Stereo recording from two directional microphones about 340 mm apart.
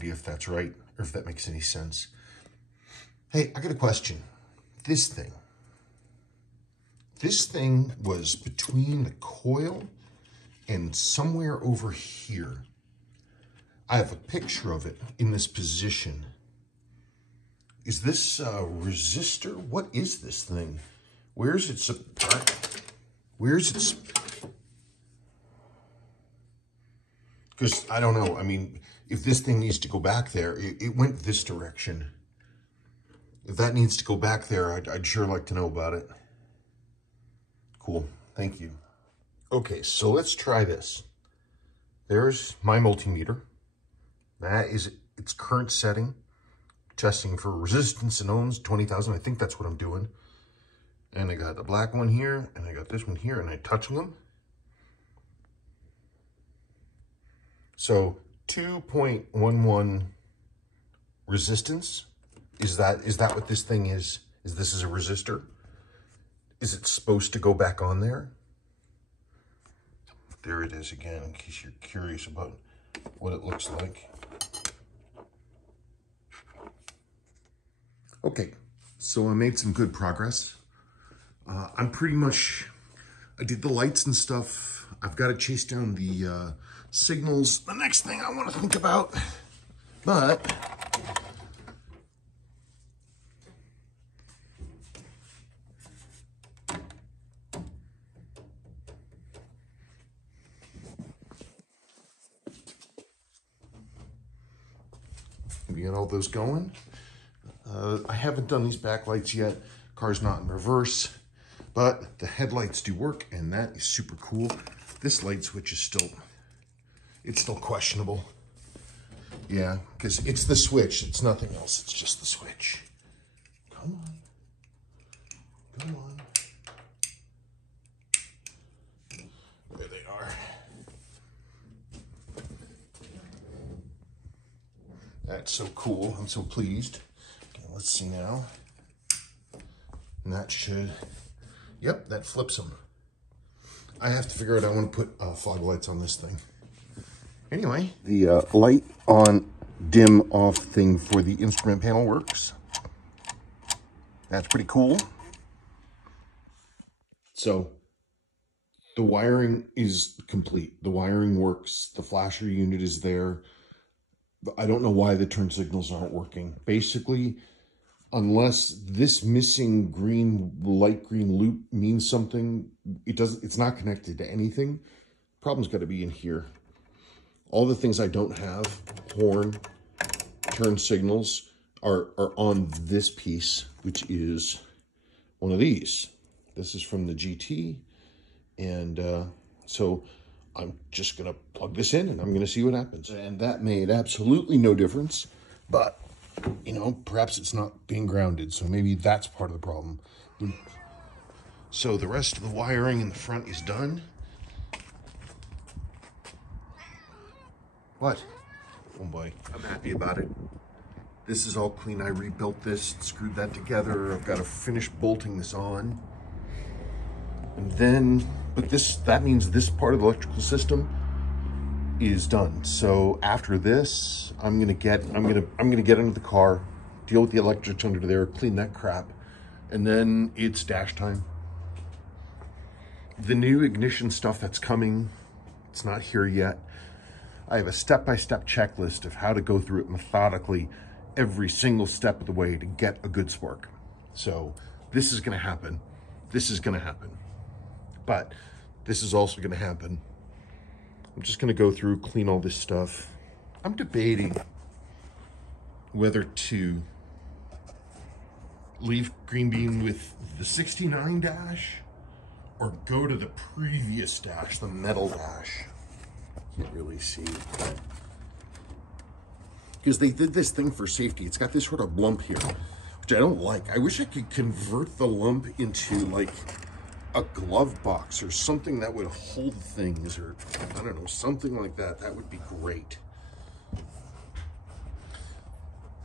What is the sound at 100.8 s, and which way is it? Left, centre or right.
Dog, centre.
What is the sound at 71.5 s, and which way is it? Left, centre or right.
Computer keyboard, centre.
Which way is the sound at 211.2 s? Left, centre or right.
Centre.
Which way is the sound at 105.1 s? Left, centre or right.
Centre.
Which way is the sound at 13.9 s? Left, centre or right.
Centre.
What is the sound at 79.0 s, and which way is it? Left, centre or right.
Speech, centre.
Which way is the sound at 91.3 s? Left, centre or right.
Centre.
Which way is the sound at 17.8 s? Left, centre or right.
Centre.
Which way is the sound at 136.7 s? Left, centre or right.
Centre.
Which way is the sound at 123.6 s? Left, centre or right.
Centre.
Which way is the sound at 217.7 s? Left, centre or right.
Centre.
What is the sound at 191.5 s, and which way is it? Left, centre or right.
Speech, centre.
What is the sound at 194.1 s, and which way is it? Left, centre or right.
Speech, right.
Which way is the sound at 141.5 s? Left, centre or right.
Centre.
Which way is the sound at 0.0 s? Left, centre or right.
Centre.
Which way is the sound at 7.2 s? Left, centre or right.
Centre.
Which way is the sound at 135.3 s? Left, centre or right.
Centre.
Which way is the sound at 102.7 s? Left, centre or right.
Centre.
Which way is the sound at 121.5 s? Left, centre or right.
Centre.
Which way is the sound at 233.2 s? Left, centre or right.
Centre.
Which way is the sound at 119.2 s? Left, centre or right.
Centre.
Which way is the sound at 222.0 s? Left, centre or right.
Centre.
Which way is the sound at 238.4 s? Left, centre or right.
Centre.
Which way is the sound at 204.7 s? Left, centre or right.
Centre.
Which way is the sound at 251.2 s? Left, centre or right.
Centre.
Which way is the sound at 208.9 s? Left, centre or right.
Centre.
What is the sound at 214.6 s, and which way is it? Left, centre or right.
A man's voice, centre.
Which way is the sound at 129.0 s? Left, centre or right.
Centre.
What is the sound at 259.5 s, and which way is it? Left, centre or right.
A man's voice, centre.